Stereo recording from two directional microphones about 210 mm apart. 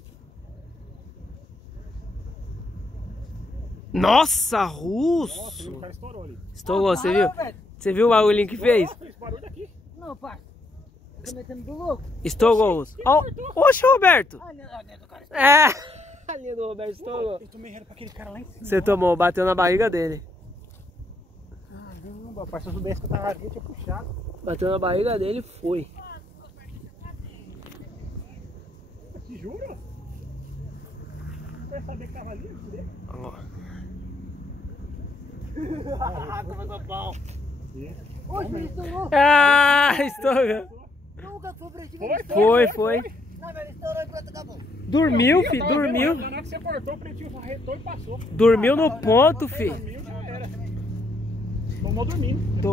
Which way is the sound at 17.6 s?
35° right (ahead or behind).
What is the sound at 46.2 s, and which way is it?
Speech, 50° right (ahead or behind).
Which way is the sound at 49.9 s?
35° right (ahead or behind).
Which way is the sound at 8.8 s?
25° right (ahead or behind).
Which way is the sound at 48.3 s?
5° left (ahead or behind).